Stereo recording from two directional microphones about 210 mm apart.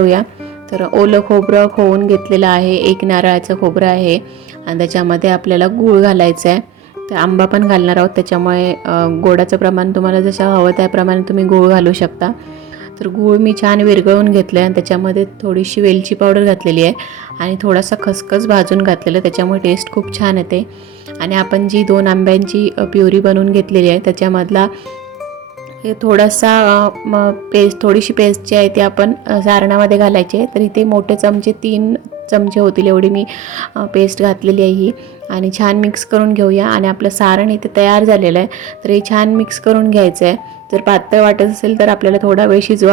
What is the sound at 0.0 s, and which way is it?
Speech, 40° right (ahead or behind).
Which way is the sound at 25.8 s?
40° right (ahead or behind).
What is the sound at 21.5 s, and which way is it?
A woman's voice, 35° right (ahead or behind).